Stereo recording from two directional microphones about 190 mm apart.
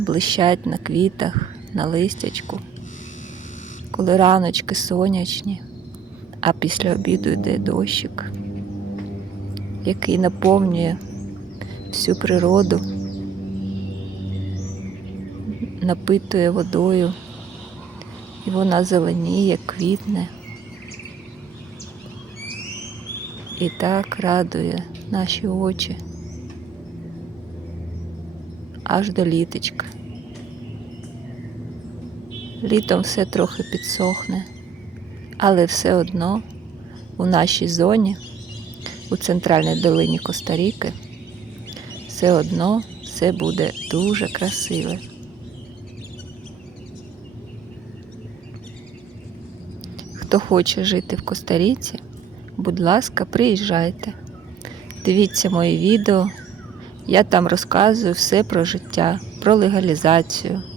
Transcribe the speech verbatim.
блищать на квітах, на листячку, коли раночки сонячні, а після обіду йде дощик, який наповнює всю природу, напитує водою, і вона зеленіє, квітне. І так радує наші очі аж до літочка. Літом все трохи підсохне, але все одно у нашій зоні, у центральній долині Коста-Ріки, все одно все буде дуже красиве. Хто хоче жити в Коста-Ріці, будь ласка, приїжджайте. Дивіться мої відео. Я там розказую все про життя, про легалізацію,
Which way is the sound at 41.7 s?
25° right (ahead or behind).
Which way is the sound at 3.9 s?
20° right (ahead or behind).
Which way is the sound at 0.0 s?
20° right (ahead or behind).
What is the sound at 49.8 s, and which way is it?
Speech, 20° right (ahead or behind).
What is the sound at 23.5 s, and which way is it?
Speech, 15° right (ahead or behind).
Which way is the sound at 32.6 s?
20° right (ahead or behind).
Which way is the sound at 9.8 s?
20° right (ahead or behind).